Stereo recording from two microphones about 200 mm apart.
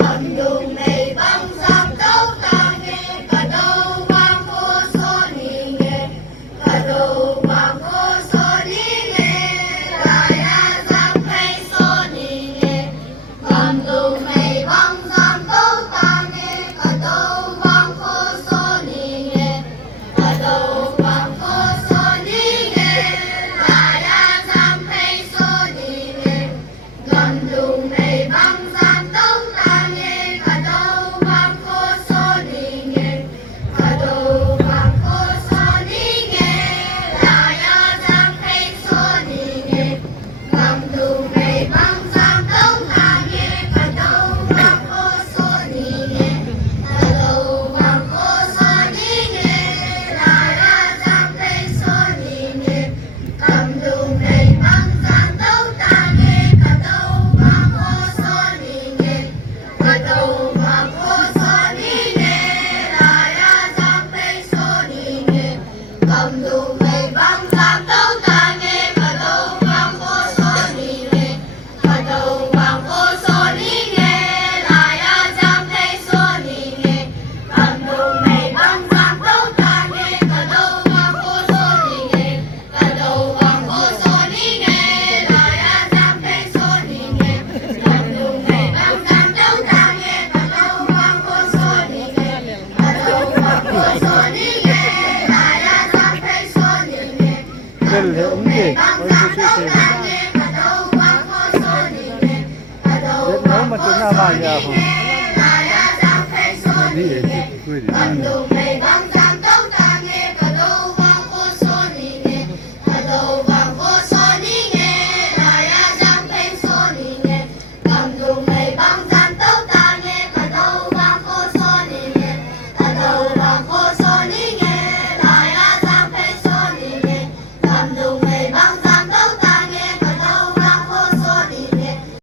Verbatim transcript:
Con đường này vắng giặc đâu ta nghe, cả đầu vang cô số đi nghe, cả đầu vang cô số đi nghe, lại là giặc hay số đi nghe. Con đường này vắng giặc đâu ta nghe, cả đầu vang cô số đi nghe, cả đầu vang cô số đi nghe, lại là giặc hay số đi nghe. Con đường này vắng giặc đâu ta nghe, cả đầu vang cô số đi nghe, cả đầu vang cô số đi nghe, lại là giặc hay số đi nghe. Con đường này vắng giặc đâu ta nghe, cả đầu vang cô số đi nghe, cả đầu vang cô số đi nghe, lại là giặc hay số đi nghe. Con đường này vắng giặc đâu ta nghe, cả đầu vang cô số đi nghe, cả đầu vang cô số đi nghe, lại là giặc hay số đi nghe. Con đường này vắng giặc đâu ta nghe, cả đầu vang cô số đi nghe, cả đầu vang cô số đi nghe, lại là giặc hay số đi nghe. Con đường này vắng giặc đâu ta nghe, cả đầu vang cô số đi nghe, cả đầu vang cô số đi nghe, lại là giặc hay số đi nghe. Con đường này vắng giặc đâu ta nghe, cả đầu vang cô số đi nghe, cả đầu vang cô số đi nghe, lại là giặc hay số đi nghe. Con đường này vắng giặc đâu ta nghe, cả đầu vang cô số đi nghe, cả đầu vang cô số đi nghe, lại là giặc hay số đi nghe. Con đường này vắng giặc đâu ta nghe, cả đầu vang cô số đi nghe, cả đầu vang cô số đi nghe, lại là giặc hay số đi nghe. Con đường này vắng giặc đâu ta nghe, cả đầu vang cô số đi nghe, cả đầu vang cô số đi nghe, lại là giặc hay số đi nghe. Con đường này vắng giặc đâu ta nghe, cả đầu vang cô số đi nghe.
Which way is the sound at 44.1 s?
40° left (ahead or behind).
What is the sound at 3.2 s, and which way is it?
Choir, 35° left (ahead or behind).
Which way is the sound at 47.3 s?
40° left (ahead or behind).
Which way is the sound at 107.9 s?
40° left (ahead or behind).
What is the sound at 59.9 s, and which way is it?
Music, 45° left (ahead or behind).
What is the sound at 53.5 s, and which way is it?
Music, 45° left (ahead or behind).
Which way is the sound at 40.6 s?
40° left (ahead or behind).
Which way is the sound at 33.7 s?
40° left (ahead or behind).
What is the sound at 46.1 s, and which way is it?
Music, 70° left (ahead or behind).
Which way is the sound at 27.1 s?
40° left (ahead or behind).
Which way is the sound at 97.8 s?
40° left (ahead or behind).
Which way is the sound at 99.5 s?
40° left (ahead or behind).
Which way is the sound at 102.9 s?
40° left (ahead or behind).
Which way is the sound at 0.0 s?
35° left (ahead or behind).